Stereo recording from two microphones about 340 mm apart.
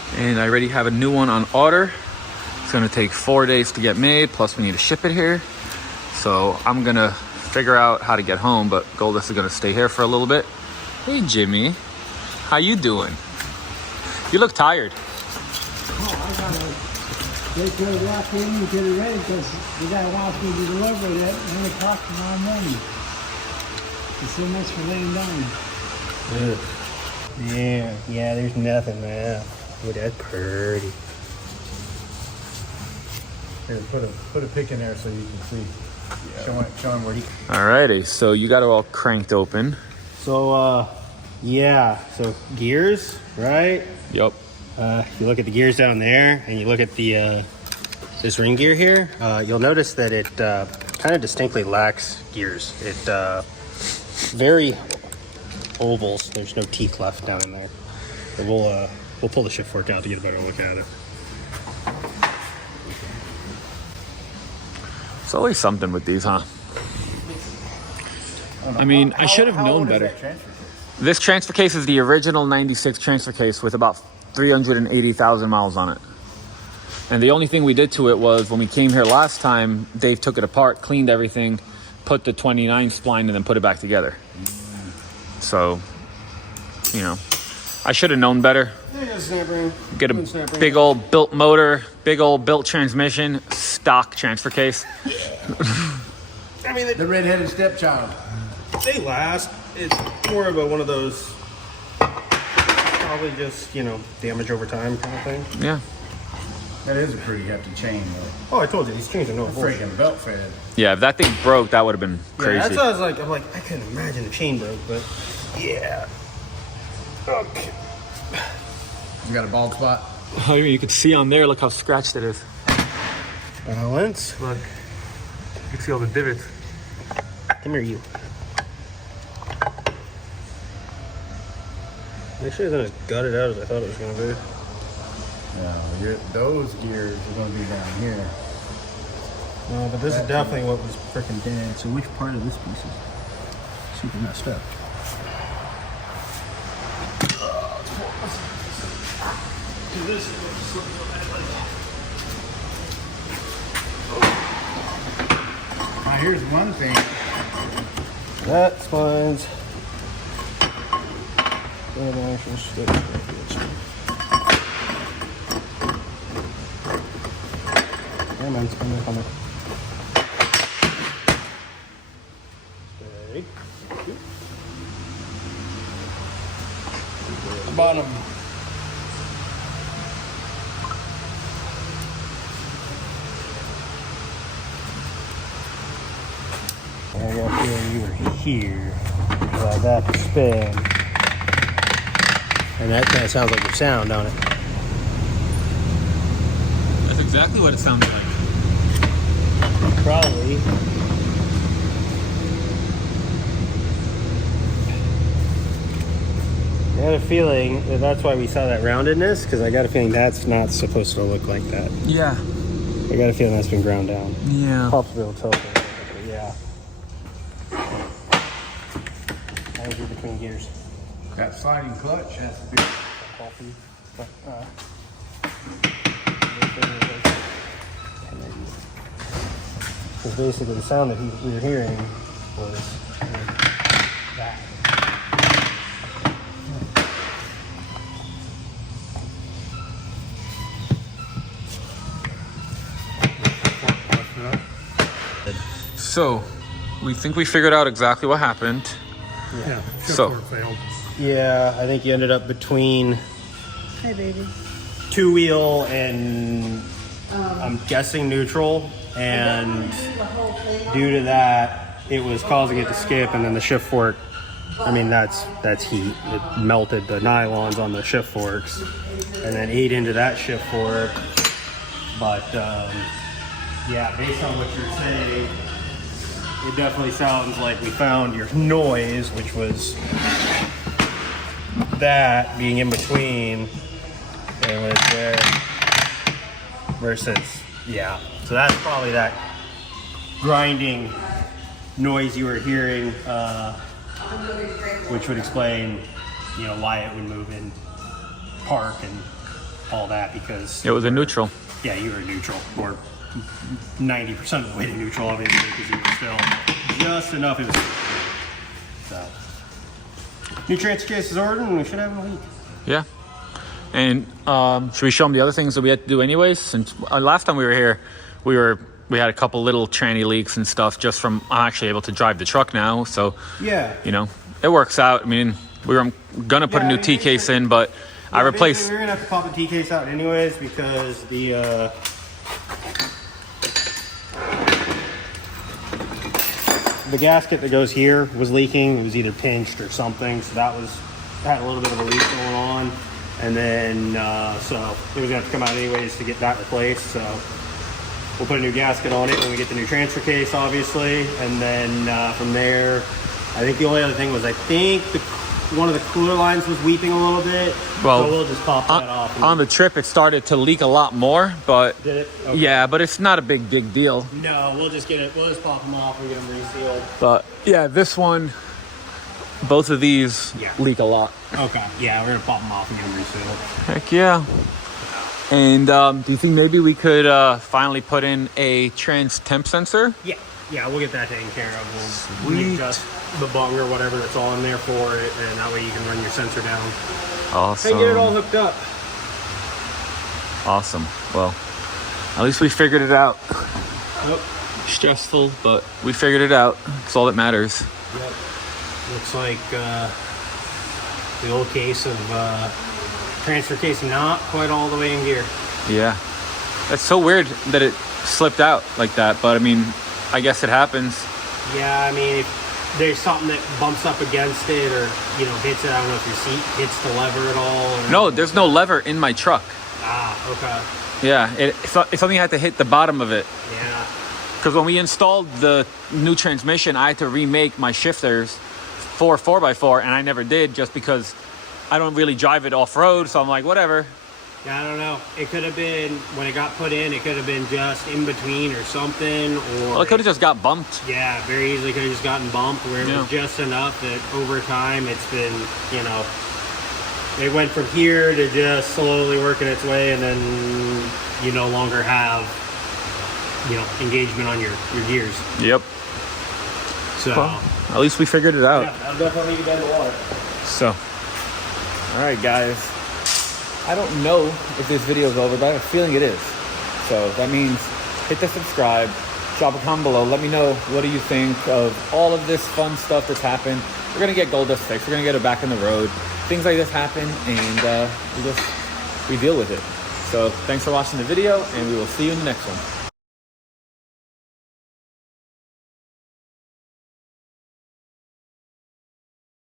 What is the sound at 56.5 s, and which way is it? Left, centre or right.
Speech, centre.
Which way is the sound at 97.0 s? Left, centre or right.
Right.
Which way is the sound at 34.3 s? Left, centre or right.
Right.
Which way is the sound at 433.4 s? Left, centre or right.
Left.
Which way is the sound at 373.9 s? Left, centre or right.
Centre.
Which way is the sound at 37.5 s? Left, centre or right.
Centre.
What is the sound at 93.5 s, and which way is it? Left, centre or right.
Speech, centre.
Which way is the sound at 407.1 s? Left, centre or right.
Centre.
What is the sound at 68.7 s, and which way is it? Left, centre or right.
Speech, right.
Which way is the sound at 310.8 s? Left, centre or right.
Centre.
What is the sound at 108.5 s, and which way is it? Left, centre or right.
Speech, centre.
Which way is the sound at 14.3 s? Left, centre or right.
Centre.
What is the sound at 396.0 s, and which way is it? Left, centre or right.
Speech, centre.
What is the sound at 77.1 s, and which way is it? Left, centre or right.
Speech, centre.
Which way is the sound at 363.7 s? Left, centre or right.
Centre.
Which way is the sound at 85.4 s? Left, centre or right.
Centre.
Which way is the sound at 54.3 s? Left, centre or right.
Centre.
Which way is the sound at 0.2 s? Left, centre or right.
Centre.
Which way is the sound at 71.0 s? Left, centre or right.
Centre.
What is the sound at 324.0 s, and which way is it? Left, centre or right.
Speech, centre.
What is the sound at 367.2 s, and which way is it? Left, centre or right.
Speech, left.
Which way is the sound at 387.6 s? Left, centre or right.
Centre.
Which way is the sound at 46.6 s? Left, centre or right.
Centre.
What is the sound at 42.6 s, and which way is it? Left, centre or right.
Speech, centre.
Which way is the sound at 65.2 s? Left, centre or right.
Centre.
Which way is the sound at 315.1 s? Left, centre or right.
Centre.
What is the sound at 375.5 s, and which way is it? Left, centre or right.
Speech, centre.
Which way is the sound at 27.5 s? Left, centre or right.
Centre.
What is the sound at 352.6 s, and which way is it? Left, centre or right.
Speech, centre.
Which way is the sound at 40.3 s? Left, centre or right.
Right.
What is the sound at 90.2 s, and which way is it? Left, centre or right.
Speech, centre.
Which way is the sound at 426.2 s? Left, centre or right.
Centre.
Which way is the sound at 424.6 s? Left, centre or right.
Centre.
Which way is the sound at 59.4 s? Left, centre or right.
Right.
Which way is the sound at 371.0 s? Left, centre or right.
Right.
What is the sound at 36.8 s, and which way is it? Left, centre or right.
Speech, right.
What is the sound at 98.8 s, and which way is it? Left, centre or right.
Speech, centre.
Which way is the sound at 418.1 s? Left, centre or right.
Centre.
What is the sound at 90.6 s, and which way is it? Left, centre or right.
Speech, centre.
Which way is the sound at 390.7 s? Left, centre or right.
Centre.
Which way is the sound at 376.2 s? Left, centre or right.
Centre.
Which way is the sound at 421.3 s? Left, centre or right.
Centre.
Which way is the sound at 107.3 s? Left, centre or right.
Right.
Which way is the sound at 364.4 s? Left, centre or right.
Right.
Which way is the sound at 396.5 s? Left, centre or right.
Centre.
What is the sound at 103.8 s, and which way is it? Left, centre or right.
Speech, centre.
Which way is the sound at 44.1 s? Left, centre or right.
Centre.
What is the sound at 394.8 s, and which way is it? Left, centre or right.
Speech, right.